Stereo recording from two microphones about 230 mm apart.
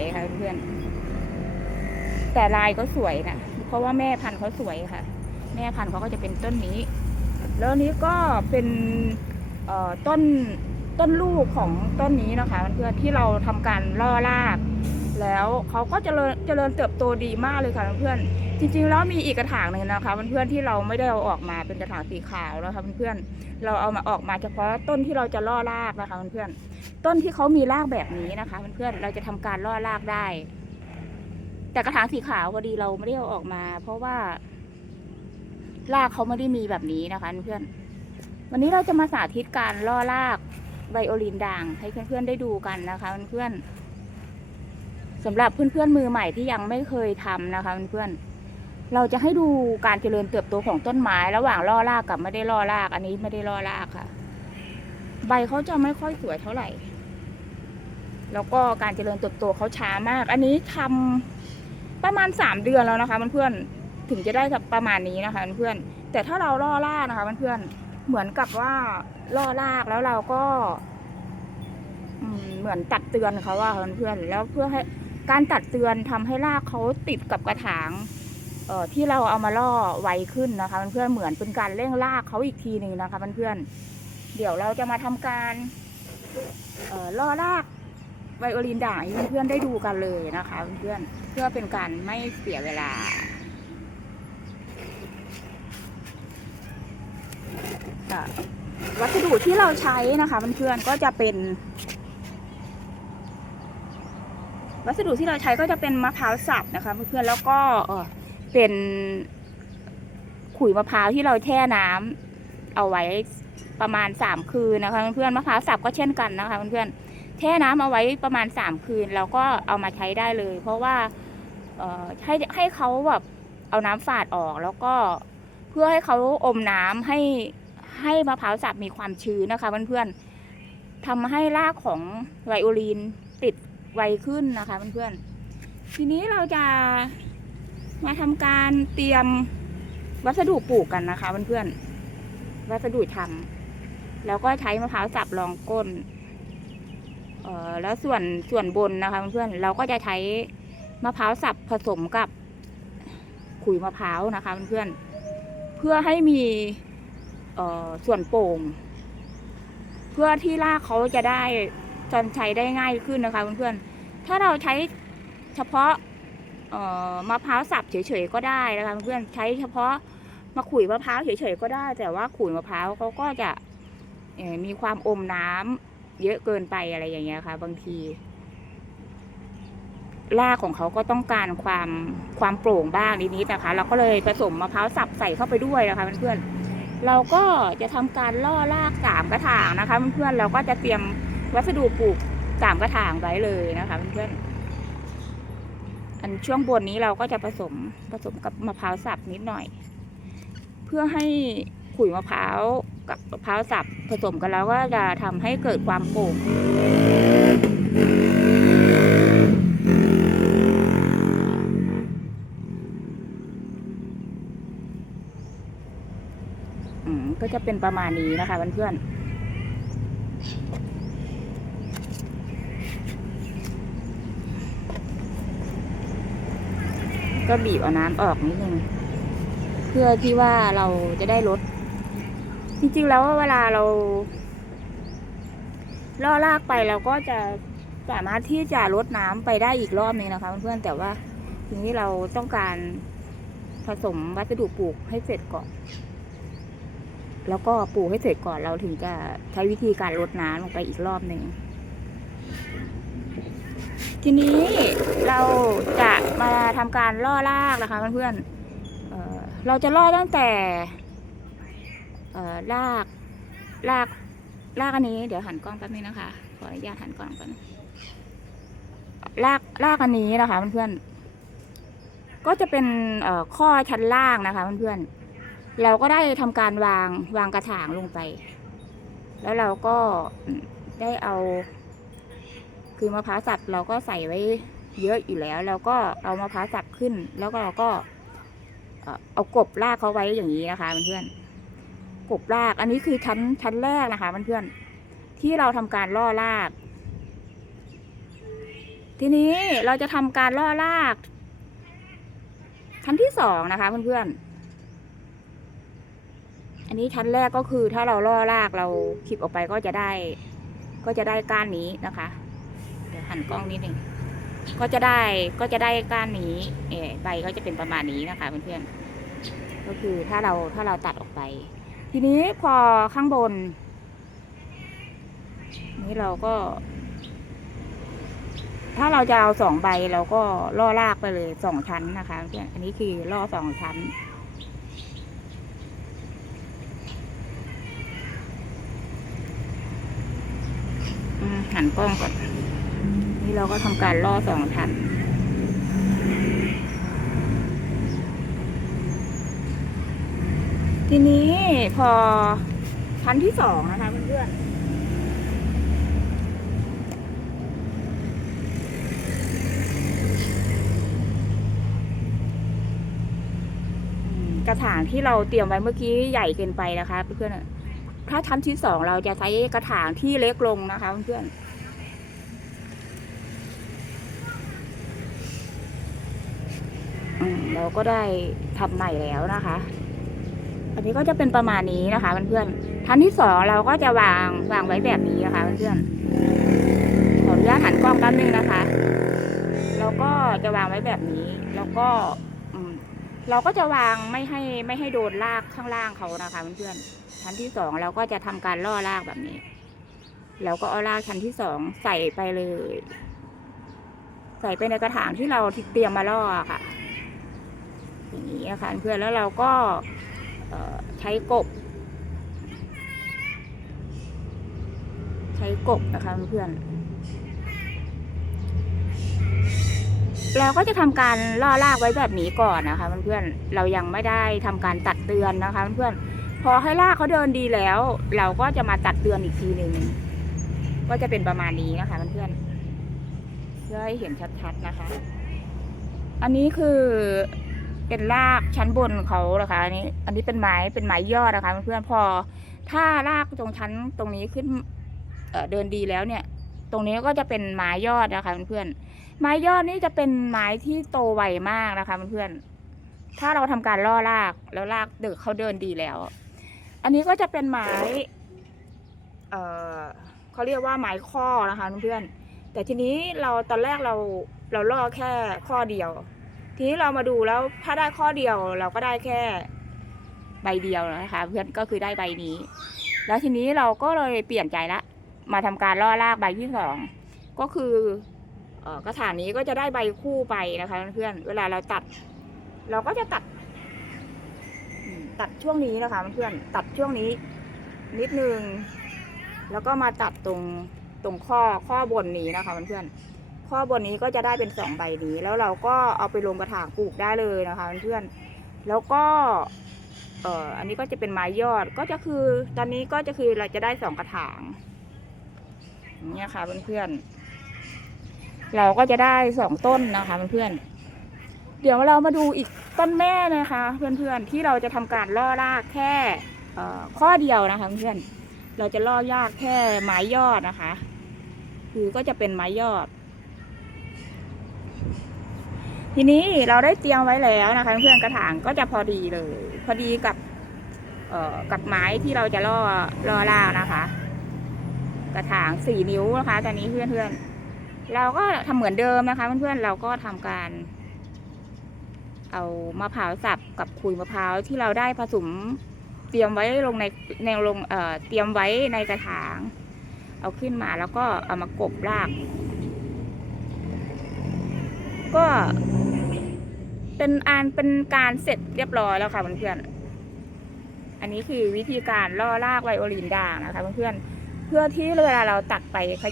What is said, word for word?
ค่ะเพื่อนแต่ลายก็สวยนะเพราะว่าแม่พันธุ์เขาสวยค่ะแม่พันธุ์เขาก็จะเป็นต้นนี้แล้วนี้ก็เป็นเอ่อต้นต้นลูกของต้นนี้นะคะเพื่อนที่เราทำการล่อรากแล้วเขาก็เจริญเจริญเติบโตดีมากเลยค่ะเพื่อนจริงๆแล้วมีอีกกระถางหนึ่งนะคะเพื่อนที่เราไม่ได้เอาออกมาเป็นกระถางสีขาวนะคะเพื่อนเราเอามาออกมาเฉพาะต้นที่เราจะล่อรากนะคะเพื่อนต้นที่เขามีรากแบบนี้นะคะเพื่อนเราจะทำการล่อรากได้แต่กระถางสีขาวพอดีเราไม่ได้เอาออกมาเพราะว่ารากเขาไม่ได้มีแบบนี้นะคะเพื่อนวันนี้เราจะมาสาธิตการล่อรากไวโอลินด่างให้เพื่อนๆได้ดูกันนะคะเพื่อนสำหรับเพื่อนๆมือใหม่ที่ยังไม่เคยทำนะคะเพื่อนเราจะให้ดูการเจริญเติบโตของต้นไม้ระหว่างล่อรากกับไม่ได้ล่อรากอันนี้ไม่ได้ล่อรากค่ะใบเขาจะไม่ค่อยสวยเท่าไหร่แล้วก็การเจริญเติบโตเขาช้ามากอันนี้ทำประมาณสามเดือนแล้วนะคะเพื่อนๆถึงจะได้ประมาณนี้นะคะเพื่อนแต่ถ้าเราล่อรากนะคะเพื่อนๆเหมือนกับว่าล่อรากแล้วเราก็เหมือนตัดเตือนเขาว่าเพื่อนๆแล้วเพื่อให้การตัดเตือนทำให้รากเขาติดกับกระถางเอ่อที่เราเอามาล่อไวขึ้นนะคะเพื่อนๆเหมือนเป็นการเร่งรากเขาอีกทีหนึ่งนะคะเพื่อนๆเดี๋ยวเราจะมาทำการเอ่อล่อรากไวโอลินด่างให้เพื่อนๆได้ดูกันเลยนะคะเพื่อนๆเพื่อเป็นการไม่เสียเวลาวัสดุที่เราใช้นะคะเพื่อนๆก็จะเป็นวัสดุที่เราใช้ก็จะเป็นมะพร้าวสับนะคะเพื่อนๆแล้วก็เป็นขุยมะพร้าวที่เราแช่น้ำเอาไว้ประมาณสามคืนนะคะเพื่อนๆมะพร้าวสับก็เช่นกันนะคะเพื่อนๆแช่น้ำเอาไว้ประมาณสามคืนแล้วก็เอามาใช้ได้เลยเพราะว่าให้ให้เขาแบบเอาน้ำฝาดออกแล้วก็เพื่อให้เขาอมน้ำให้ให้มะพร้าวสับมีความชื้นนะคะเพื่อนๆทำให้รากของไวโอลินติดไวขึ้นนะคะเพื่อนๆทีนี้เราจะมาทำการเตรียมวัสดุปลูกกันนะคะเพื่อนๆวัสดุทำแล้วก็ใช้มะพร้าวสับรองก้นเอ่อแล้วส่วนส่วนบนนะคะเพื่อนๆเราก็จะใช้มะพร้าวสับผสมกับขุยมะพร้าวนะคะเพื่อนๆเพื่อให้มีเอ่อส่วนโป่งเพื่อที่รากเขาจะได้จนใช้ได้ง่ายขึ้นนะคะเพื่อนๆถ้าเราใช้เฉพาะเอ่อมะพร้าวสับเฉยๆก็ได้นะคะเพื่อนใช้เฉพาะมะขุยมะพร้าวเฉยๆก็ได้แต่ว่าขุยมะพร้าวเขาก็จะมีความอมน้ำเยอะเกินไปอะไรอย่างเงี้ยค่ะบางทีรากของเขาก็ต้องการความความโปร่งบ้างนิดๆนะคะเราก็เลยผสมมะพร้าวสับใส่เข้าไปด้วยนะคะเพื่อนๆเราก็จะทำการล่อรากสามกระถางนะคะเพื่อนๆเราก็จะเตรียมวัสดุปลูกสามกระถางไว้เลยนะคะเพื่อนๆอันช่วงบนนี้เราก็จะผสมผสมกับมะพร้าวสับนิดหน่อยเพื่อให้ขุยมะพร้าวกับมะพร้าวสับผสมกันแล้วก็จะทำให้เกิดความโป่งอืมก็จะเป็นประมาณนี้นะคะเพื่อนๆก็บีบเอาน้ำออกนิดนึงเพื่อที่ว่าเราจะได้ลดจริงๆแล้วเวลาเราล่อรากไปเราก็จะสามารถที่จะลดน้ำไปได้อีกรอบนึงนะคะเพื่อนๆแต่ว่าทีนี้เราต้องการผสมวัสดุปลูกให้เสร็จก่อนแล้วก็ปลูกให้เสร็จก่อนเราถึงจะใช้วิธีการลดน้ำลงไปอีกรอบหนึ่งทีนี้เราจะมาทำการล่อรากนะคะเพื่อนๆ เอ่อ เราจะล่อตั้งแต่รากรากรากอันนี้เดี๋ยวหันกล้องแป๊บนึงนะคะขออนุญาตหันกล้องก่อนรากรากอันนี้นะคะเพื่อนๆก็จะเป็นข้อชั้นล่างนะคะเพื่อนๆเราก็ได้ทำการวางวางกระถางลงไปแล้วเราก็ได้เอาคือมะพร้าวสับเราก็ใส่ไว้เยอะอยู่แล้วเราก็เอามะพร้าวสับขึ้นแล้วก็เราก็ เอากบลากเขาไว้อย่างนี้นะคะเพื่อนๆกบลากอันนี้คือชั้นชั้นแรกนะคะเพื่อนๆที่เราทำการล่อลากทีนี้เราจะทำการล่อลากชั้นที่สองนะคะเพื่อนๆอันนี้ชั้นแรกก็คือถ้าเราล่อลากเราคลิปออกไปก็จะได้ก็จะได้ก้านนี้นะคะเดี๋ยวหันกล้องนิดนึงก็จะได้ก็จะได้ก้านนี้เออใบก็จะเป็นประมาณนี้นะคะเพื่อนๆก็คือถ้าเราถ้าเราตัดออกไปทีนี้พอข้างบนนี้เราก็ถ้าเราจะเอาสองใบเราก็ล่อลากไปเลยสองชั้นนะคะเพื่อนอันนี้คือล่อสองชั้นหันกล้องก่อนนี่เราก็ทำการล่อสองชั้นทีนี้พอชั้นที่สองนะคะเพื่อนกระถางที่เราเตรียมไว้เมื่อกี้ใหญ่เกินไปนะคะเพื่อนๆถ้าชั้นที่สองเราจะใช้กระถางที่เล็กลงนะคะเพื่อนๆเราก็ได้ทำใหม่แล้วนะคะอันนี้ก็จะเป็นประมาณนี้นะคะเพื่อนๆชั้นที่สองเราก็จะวางวางไว้แบบนี้นะคะเพื่อนๆขออนุญาตหันกล้องแป๊บนึงนะคะเราก็จะวางไว้แบบนี้แล้วก็เราก็จะวางไม่ให้ไม่ให้โดนรากข้างล่างเขานะคะเพื่อนๆชั้นที่สองเราก็จะทำการล่อรากแบบนี้แล้วก็เอารากชั้นที่สองใส่ไปเลยใส่ไปในกระถางที่เราเตรียมมาล่อค่ะอย่างนี้ค่ะเพื่อนแล้วเราก็ใช้กบใช้กบนะคะเพื่อนเราก็จะทำการล่อรากไว้แบบนี้ก่อนนะคะเพื่อนๆเรายังไม่ได้ทำการตัดเตือนนะคะเพื่อนๆพอให้รากเขาเดินดีแล้วเราก็จะมาตัดเตือนอีกทีหนึ่งก็จะเป็นประมาณนี้นะคะเพื่อนๆเพื่อให้เห็นชัดๆนะคะอันนี้คือเป็นรากชั้นบนเขานะคะอันนี้อันนี้เป็นไม้เป็นไม้ยอดนะคะเพื่อนๆพอถ้ารากตรงชั้นตรงนี้ขึ้นเอ่อเดินดีแล้วเนี่ยตรงนี้ก็จะเป็นไม้ยอดนะคะเพื่อนๆไม้ยอดนี่จะเป็นไม้ที่โตไวมากนะคะเพื่อนๆถ้าเราทำการล่อรากแล้วรากเด็กเขาเดินดีแล้วอันนี้ก็จะเป็นไม้เอ่อเขาเรียกว่าไม้ข้อนะคะเพื่อนๆแต่ทีนี้เราตอนแรกเราเราล่อแค่ข้อเดียวทีนี้เรามาดูแล้วถ้าได้ข้อเดียวเราก็ได้แค่ใบเดียวนะคะเพื่อนก็คือได้ใบนี้แล้วทีนี้เราก็เลยเปลี่ยนใจละมาทำการล่อรากใบที่สองก็คือกระถางนี้ก็จะได้ใบคู่ไปนะคะเพื่อนเวลาเราตัดเราก็จะตัดตัดช่วงนี้นะคะเพื่อนตัดช่วงนี้นิดนึงแล้วก็มาตัดตรงตรงข้อข้อบนนี้นะคะเพื่อนข้อบนนี้ก็จะได้เป็นสองใบนี้แล้วเราก็เอาไปลงกระถางปลูกได้เลยนะคะเพื่อนแล้วก็เอ่ออันนี้ก็จะเป็นไม้ยอดก็จะคือตอนนี้ก็จะคือเราจะได้สองกระถางนี่ค่ะเพื่อนๆเราก็จะได้สองต้นนะคะเพื่อนๆเดี๋ยวเรามาดูอีกต้นแม่นะคะเพื่อนๆที่เราจะทำการล่อรากแค่ข้อเดียวนะคะเพื่อนเราจะล่อรากแค่ไม้ยอดนะคะคือก็จะเป็นไม้ยอดทีนี้เราได้เตรียมไว้แล้วนะคะเพื่อนกระถางก็จะพอดีเลยพอดีกับเอ่อกับไม้ที่เราจะล่อล่อรากนะคะกระถางสี่นิ้วนะคะตอนนี้เพื่อนๆเราก็ทำเหมือนเดิมนะคะเพื่อนๆเราก็ทำการเอามะพร้าวสับกับขุยมะพร้าวที่เราได้ผสมเตรียมไว้ลงในแนวลงเอ่อเตรียมไว้ในกระถางเอาขึ้นมาแล้วก็เอามากบรากก็เป็นอันเป็นการเสร็จเรียบร้อยแล้วค่ะเพื่อนๆอันนี้คือวิธีการล่อรากไวโอลินด่างนะคะเพื่อนๆเพื่อที่เวลาเราตัดไป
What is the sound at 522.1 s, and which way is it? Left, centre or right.
Speech, right.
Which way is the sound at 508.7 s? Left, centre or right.
Centre.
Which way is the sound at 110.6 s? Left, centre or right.
Centre.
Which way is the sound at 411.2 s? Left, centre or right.
Centre.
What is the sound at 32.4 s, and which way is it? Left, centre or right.
Speech, right.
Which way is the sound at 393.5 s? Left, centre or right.
Centre.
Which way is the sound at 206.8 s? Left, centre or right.
Left.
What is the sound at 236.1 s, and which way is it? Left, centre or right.
Speech, centre.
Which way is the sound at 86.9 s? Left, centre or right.
Centre.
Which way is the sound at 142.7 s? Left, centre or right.
Centre.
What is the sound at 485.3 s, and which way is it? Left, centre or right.
Speech, centre.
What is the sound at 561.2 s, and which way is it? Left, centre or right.
Speech, centre.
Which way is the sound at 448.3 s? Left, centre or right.
Centre.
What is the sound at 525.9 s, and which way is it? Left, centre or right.
A woman's voice, centre.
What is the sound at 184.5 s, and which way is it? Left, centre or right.
Speech, centre.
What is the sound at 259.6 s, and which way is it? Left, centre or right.
Speech, centre.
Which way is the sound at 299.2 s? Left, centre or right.
Centre.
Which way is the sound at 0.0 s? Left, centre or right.
Centre.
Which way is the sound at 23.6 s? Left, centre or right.
Centre.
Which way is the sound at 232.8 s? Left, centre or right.
Centre.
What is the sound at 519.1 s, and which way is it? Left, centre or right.
Speech, right.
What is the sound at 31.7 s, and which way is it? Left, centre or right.
Speech, centre.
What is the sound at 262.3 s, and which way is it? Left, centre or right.
A woman's voice, centre.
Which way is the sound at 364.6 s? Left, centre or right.
Centre.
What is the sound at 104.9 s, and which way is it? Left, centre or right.
Speech, centre.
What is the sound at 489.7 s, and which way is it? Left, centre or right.
Speech, centre.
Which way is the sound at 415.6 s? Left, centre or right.
Centre.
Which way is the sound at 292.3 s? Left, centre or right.
Centre.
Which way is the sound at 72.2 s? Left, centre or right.
Centre.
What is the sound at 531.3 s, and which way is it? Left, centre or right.
A woman's voice, centre.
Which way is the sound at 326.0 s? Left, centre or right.
Centre.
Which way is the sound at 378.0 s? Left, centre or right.
Centre.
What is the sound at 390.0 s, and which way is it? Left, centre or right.
Speech, centre.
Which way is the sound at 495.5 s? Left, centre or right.
Centre.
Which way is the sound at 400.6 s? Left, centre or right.
Centre.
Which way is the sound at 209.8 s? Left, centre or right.
Left.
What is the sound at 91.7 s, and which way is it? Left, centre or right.
Speech, centre.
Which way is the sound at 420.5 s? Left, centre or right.
Centre.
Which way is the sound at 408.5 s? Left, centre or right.
Centre.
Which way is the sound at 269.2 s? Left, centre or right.
Centre.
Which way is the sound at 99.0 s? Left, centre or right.
Centre.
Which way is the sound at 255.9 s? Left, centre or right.
Centre.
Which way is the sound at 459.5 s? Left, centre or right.
Centre.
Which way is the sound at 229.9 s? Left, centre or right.
Centre.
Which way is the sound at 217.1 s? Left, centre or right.
Centre.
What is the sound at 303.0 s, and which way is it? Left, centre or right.
Speech, centre.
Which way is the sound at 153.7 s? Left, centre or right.
Centre.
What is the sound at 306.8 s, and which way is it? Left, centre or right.
Speech, left.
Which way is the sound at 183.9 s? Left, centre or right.
Right.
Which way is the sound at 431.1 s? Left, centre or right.
Centre.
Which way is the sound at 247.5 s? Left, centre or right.
Centre.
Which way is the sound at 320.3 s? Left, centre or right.
Centre.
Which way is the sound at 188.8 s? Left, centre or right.
Centre.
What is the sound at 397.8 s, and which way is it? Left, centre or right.
Speech, centre.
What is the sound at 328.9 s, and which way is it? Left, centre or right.
Speech, centre.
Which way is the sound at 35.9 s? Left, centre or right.
Centre.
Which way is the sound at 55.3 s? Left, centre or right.
Centre.